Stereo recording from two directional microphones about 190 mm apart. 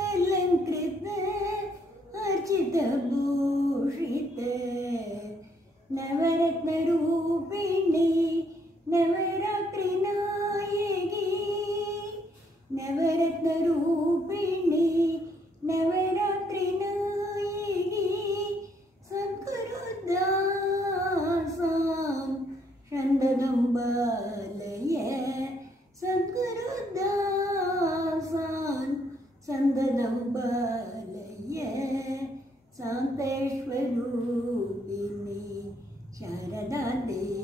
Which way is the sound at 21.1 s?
15° right (ahead or behind).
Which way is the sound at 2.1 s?
15° right (ahead or behind).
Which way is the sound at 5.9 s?
15° right (ahead or behind).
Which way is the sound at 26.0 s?
15° right (ahead or behind).